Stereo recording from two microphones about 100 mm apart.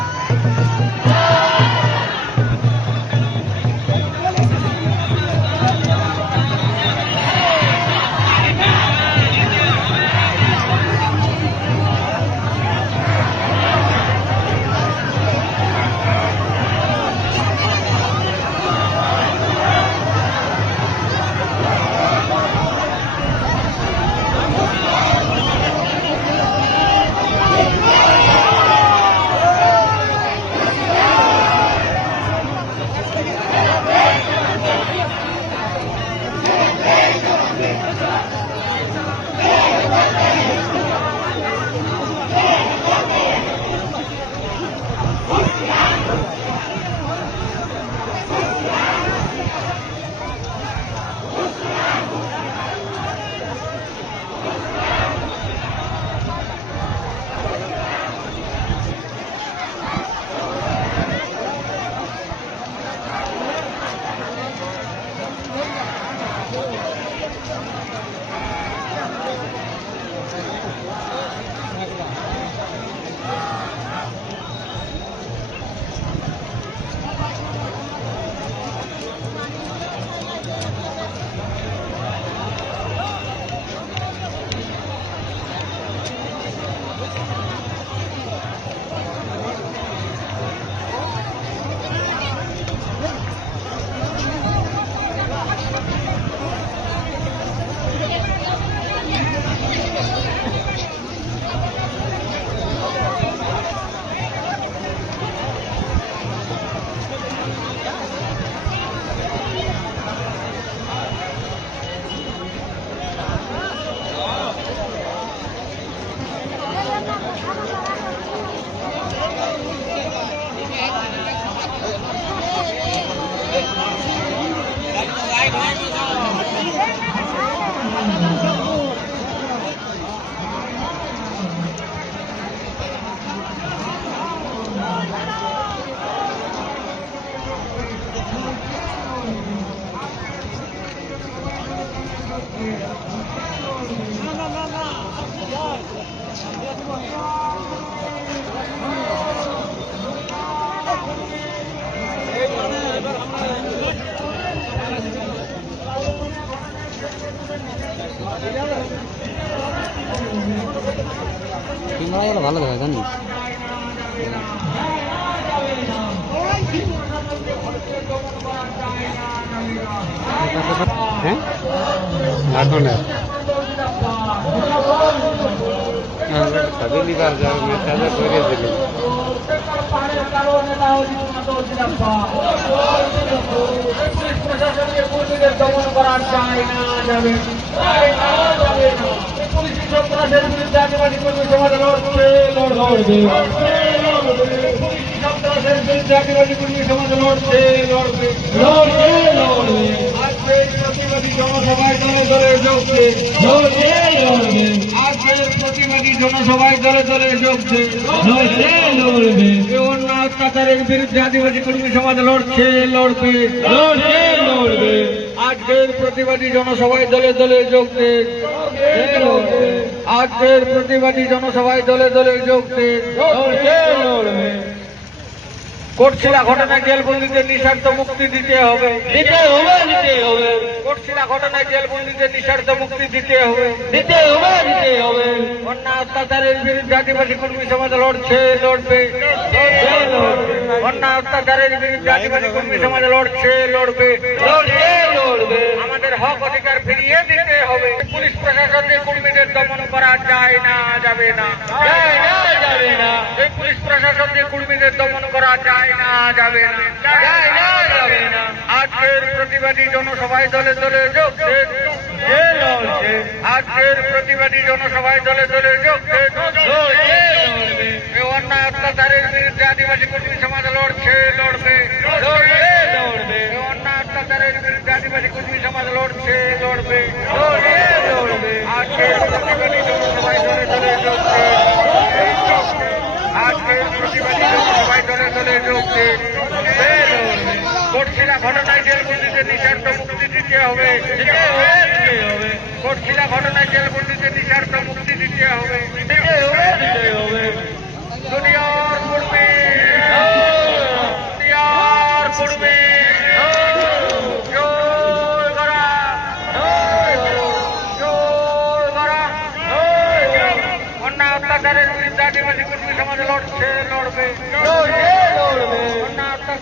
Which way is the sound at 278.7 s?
20° right (ahead or behind).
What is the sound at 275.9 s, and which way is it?
Vehicle, 35° right (ahead or behind).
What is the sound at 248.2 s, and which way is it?
A man's voice, 45° right (ahead or behind).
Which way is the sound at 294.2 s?
30° right (ahead or behind).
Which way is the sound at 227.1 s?
45° right (ahead or behind).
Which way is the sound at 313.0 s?
30° right (ahead or behind).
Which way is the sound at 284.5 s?
30° right (ahead or behind).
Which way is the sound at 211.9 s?
50° right (ahead or behind).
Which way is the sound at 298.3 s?
35° right (ahead or behind).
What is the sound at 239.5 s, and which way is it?
A man's voice, 30° right (ahead or behind).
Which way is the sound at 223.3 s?
35° right (ahead or behind).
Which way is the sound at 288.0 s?
35° right (ahead or behind).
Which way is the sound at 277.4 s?
30° right (ahead or behind).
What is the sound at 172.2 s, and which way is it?
Speech, centre (ahead or behind).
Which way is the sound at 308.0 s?
35° right (ahead or behind).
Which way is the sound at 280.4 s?
30° right (ahead or behind).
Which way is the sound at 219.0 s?
15° right (ahead or behind).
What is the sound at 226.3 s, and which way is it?
A man's voice, 30° right (ahead or behind).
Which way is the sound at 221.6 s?
30° right (ahead or behind).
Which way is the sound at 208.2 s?
90° right.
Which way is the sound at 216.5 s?
75° right (ahead or behind).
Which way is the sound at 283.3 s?
30° right (ahead or behind).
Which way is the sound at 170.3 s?
15° left (ahead or behind).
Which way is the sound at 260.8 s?
45° right (ahead or behind).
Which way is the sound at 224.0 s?
30° right (ahead or behind).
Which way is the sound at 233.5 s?
35° right (ahead or behind).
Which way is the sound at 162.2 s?
80° left.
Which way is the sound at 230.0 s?
45° right (ahead or behind).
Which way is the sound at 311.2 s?
30° right (ahead or behind).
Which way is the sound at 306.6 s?
35° right (ahead or behind).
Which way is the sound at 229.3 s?
30° right (ahead or behind).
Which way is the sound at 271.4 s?
30° right (ahead or behind).